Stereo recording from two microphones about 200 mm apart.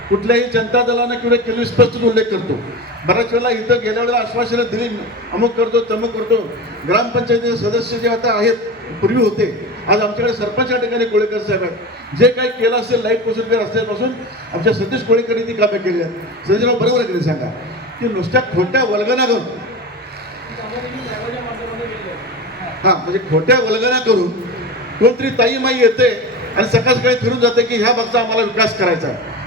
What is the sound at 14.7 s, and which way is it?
A man's voice, 55° right (ahead or behind).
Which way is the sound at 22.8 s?
50° right (ahead or behind).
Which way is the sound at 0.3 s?
55° right (ahead or behind).